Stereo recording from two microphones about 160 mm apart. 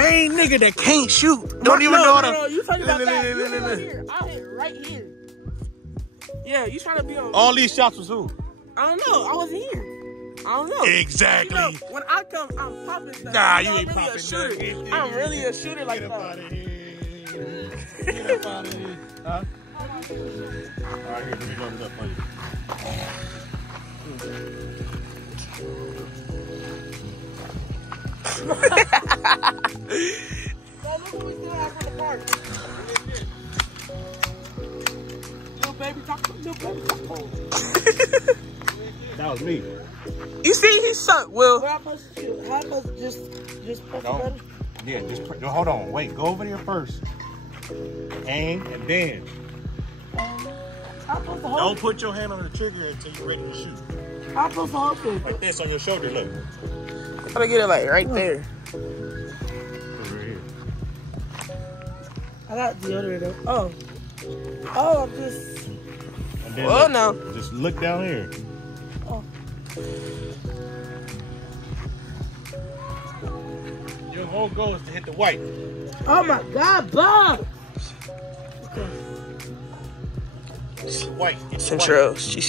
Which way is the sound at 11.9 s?
15° right (ahead or behind).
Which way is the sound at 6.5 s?
40° right (ahead or behind).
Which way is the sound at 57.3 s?
25° right (ahead or behind).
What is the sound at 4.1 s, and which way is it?
Music, 30° right (ahead or behind).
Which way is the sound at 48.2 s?
50° right (ahead or behind).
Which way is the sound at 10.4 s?
30° right (ahead or behind).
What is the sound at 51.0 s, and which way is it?
Speech, 15° right (ahead or behind).